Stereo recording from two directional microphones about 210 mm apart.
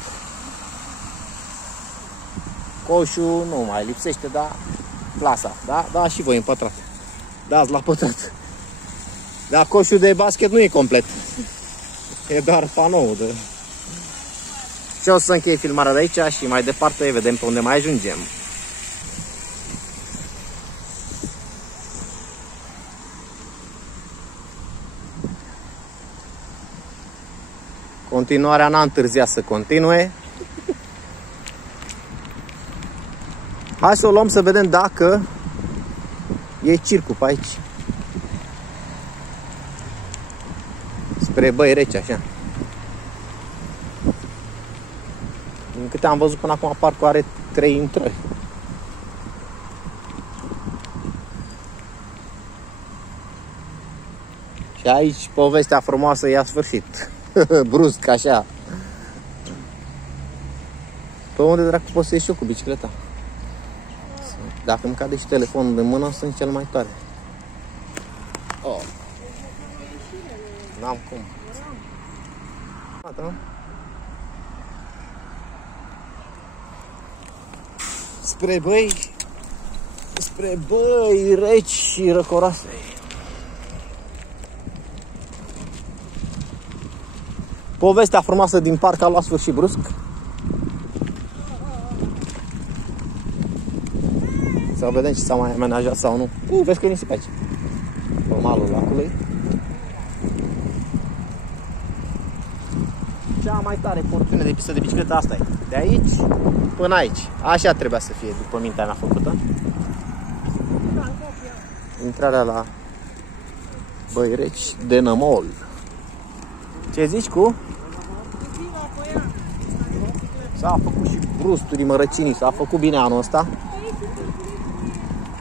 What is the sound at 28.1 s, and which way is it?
Speech, 10° right (ahead or behind).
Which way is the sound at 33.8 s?
15° right (ahead or behind).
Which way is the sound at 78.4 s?
35° left (ahead or behind).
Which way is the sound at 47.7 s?
30° right (ahead or behind).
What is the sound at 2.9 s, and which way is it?
Speech, 20° left (ahead or behind).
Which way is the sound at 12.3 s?
35° left (ahead or behind).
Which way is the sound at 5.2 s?
20° left (ahead or behind).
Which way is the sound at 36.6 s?
15° right (ahead or behind).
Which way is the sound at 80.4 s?
45° left (ahead or behind).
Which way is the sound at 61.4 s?
15° right (ahead or behind).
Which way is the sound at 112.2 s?
15° right (ahead or behind).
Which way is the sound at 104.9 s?
10° left (ahead or behind).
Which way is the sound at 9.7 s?
15° left (ahead or behind).